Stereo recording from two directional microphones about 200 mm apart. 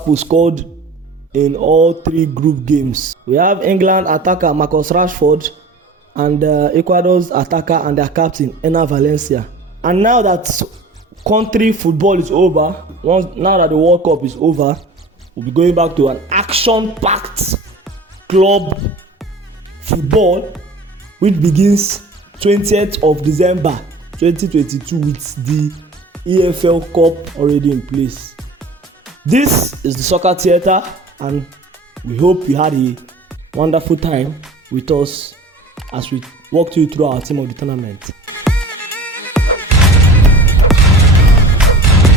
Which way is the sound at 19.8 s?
35° right (ahead or behind).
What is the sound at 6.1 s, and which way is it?
Speech, 45° right (ahead or behind).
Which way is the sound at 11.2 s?
35° right (ahead or behind).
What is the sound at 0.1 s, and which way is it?
Mantra, 35° right (ahead or behind).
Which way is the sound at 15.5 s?
35° right (ahead or behind).